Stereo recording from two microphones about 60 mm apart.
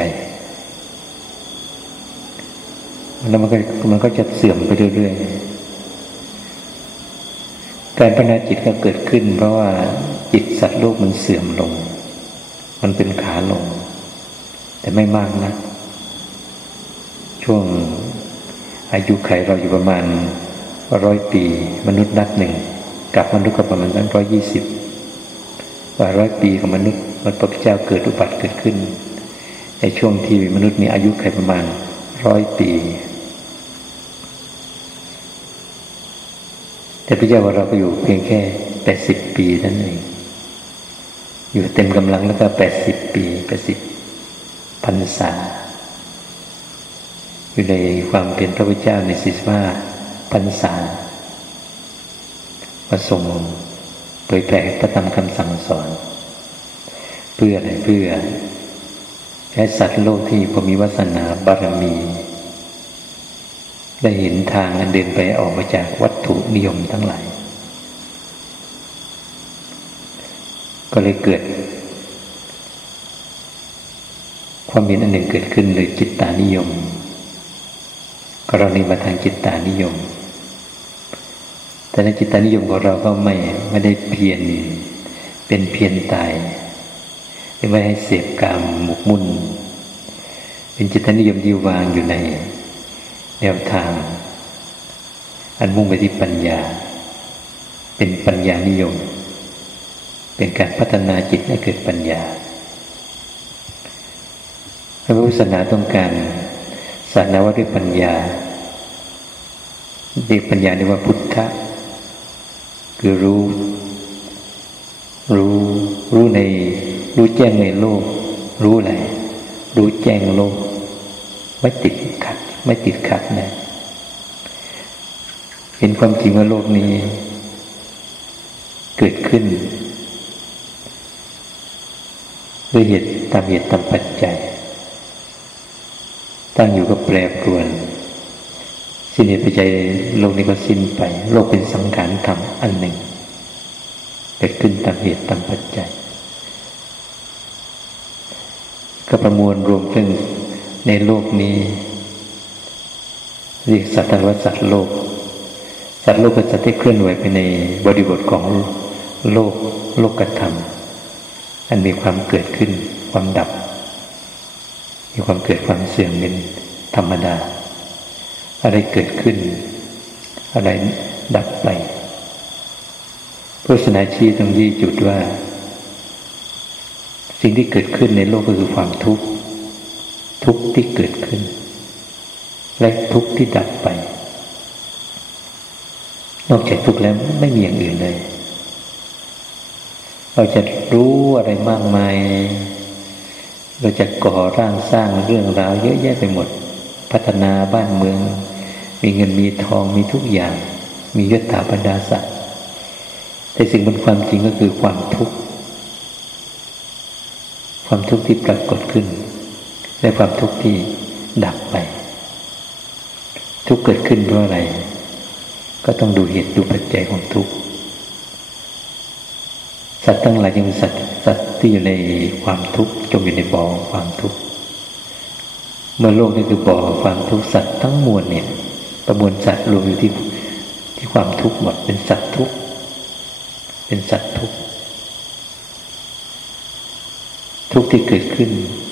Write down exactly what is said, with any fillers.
แล้วมันก็มันก็จะเสื่อมไปเรื่อยๆการพัฒนาจิตก็เกิดขึ้นเพราะว่าจิตสัตว์โลกมันเสื่อมลงมันเป็นขาลงแต่ไม่มากนะช่วงอายุไขเราอยู่ประมาณร้อยปีมนุษย์นัดหนึ่งกับมนุษย์ก็ประมาณตั้งร้อยยี่สิบว่าร้อยปีของมนุษย์มันพระพุทธเจ้าเกิดอุบัติเกิดขึ้นในช่วงที่มนุษย์มีอายุไขประมาณร้อยปีแต่พระเจ้าว่าเราก็อยู่เพียงแค่แปดสิบปีนั่นเองอยู่เต็มกำลังแล้วก็แปดสิบปีแปดสิบพรรษาอยู่ในความเป็นพระพุทธเจ้าในสี่สิบห้าพรรษามาส่งเผยแผ่พระธรรมคำสั่งสอนเพื่ออะไรเพื่อให้สัตว์โลกที่พอมีวาสนาบารมีได้เห็นทางอันเดินไปออกมาจากวัตถุนิยมทั้งหลายก็เลยเกิดความเห็นอันหนึ่งเกิดขึ้นเลยจิตตานิยมกรณีมาทางจิตตานิยมแต่ในจิตตานิยมของเราก็ไม่ไม่ได้เพียรเป็นเพียรตายไม่ให้เสพกามหมกมุ่นเป็นจิตตานิยมที่วางอยู่ในแนวทางอันมุ่งไปที่ปัญญาเป็นปัญญานิยมเป็นการพัฒนาจิตให้เกิดปัญญาพระพุทธศาสนาต้องการศาสนาว่าด้วยปัญญาเรียกปัญญาเรียกว่าพุทธะคือรู้รู้รู้ในรู้แจ้งในโลกรู้อะไรรู้แจ้งโลกไม่ติดขัดไม่ติดขัดนะเห็นความจริงว่าโลกนี้เกิดขึ้นด้วยเหตุตามเหตุตามปัจจัยตั้งอยู่ก็แปรปรวนสิ้นเหตุปัจจัยโลกนี้ก็สิ้นไปโลกเป็นสังขารธรรมอันหนึ่งเกิดขึ้นตามเหตุตามปัจจัยก็ประมวลรวมถึงในโลกนี้เรียกสัตว์ว่าสัตว์โลกสัตว์โลกเป็นสัตว์ที่เคลื่อนไหวไปในบริบทของโลกโลกธรรมอันมีความเกิดขึ้นความดับมีความเกิดความเสื่อมเป็นธรรมดาอะไรเกิดขึ้นอะไรดับไปพุทธศาสนาชี้ตรงที่จุดว่าสิ่งที่เกิดขึ้นในโลกก็คือความทุกข์ทุกข์ที่เกิดขึ้นและทุกข์ที่ดับไปนอกจากทุกข์แล้วไม่มีอย่างอื่นเลยเราจะรู้อะไรมากมายเราจะก่อร่างสร้างเรื่องราวเยอะแยะไปหมดพัฒนาบ้านเมืองมีเงินมีทองมีทุกอย่างมียศถาบรรดาศักดิ์แต่สิ่งบนความจริงก็คือความทุกข์ความทุกข์ที่ปรากฏขึ้นและความทุกข์ที่ดับไปทุกข์เกิดขึ้นเพราะอะไรก็ต้องดูเหตุดูปัจจัยของทุกข์สัตว์ทั้งหลายยังเป็นสัตว์สัตว์ที่อยู่ในความทุกข์จมอยู่ในบ่อความทุกข์เมื่อโลกนี้คือบ่อความทุกข์สัตว์ทั้งมวลเนี่ยประมวลสัตว์รวมอยู่ที่ที่ความทุกข์หมดเป็นสัตว์ทุกข์เป็นสัตว์ทุกข์ทุกข์ที่เกิดขึ้น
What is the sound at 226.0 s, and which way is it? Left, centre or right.
A man's voice, right.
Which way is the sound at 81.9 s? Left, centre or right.
Right.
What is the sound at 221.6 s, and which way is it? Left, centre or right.
Speech, right.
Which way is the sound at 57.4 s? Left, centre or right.
Right.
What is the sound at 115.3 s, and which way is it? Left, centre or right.
A man's voice, centre.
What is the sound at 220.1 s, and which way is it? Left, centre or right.
Speech, right.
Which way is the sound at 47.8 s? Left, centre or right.
Right.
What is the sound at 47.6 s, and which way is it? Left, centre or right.
Speech, right.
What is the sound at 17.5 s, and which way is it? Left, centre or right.
Mantra, centre.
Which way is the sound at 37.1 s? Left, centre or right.
Right.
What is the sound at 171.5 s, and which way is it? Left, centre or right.
Music, right.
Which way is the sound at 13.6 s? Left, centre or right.
Centre.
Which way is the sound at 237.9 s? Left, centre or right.
Right.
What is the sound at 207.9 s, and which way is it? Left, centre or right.
Speech, right.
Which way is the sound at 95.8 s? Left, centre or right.
Right.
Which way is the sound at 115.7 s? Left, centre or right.
Right.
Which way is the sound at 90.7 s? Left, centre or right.
Right.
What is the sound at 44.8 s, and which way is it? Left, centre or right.
Speech, centre.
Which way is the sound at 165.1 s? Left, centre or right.
Right.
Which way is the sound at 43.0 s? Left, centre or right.
Right.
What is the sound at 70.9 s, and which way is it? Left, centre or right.
Speech, right.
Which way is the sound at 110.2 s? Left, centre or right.
Right.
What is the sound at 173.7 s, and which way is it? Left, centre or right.
Speech, right.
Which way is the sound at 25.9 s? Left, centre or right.
Right.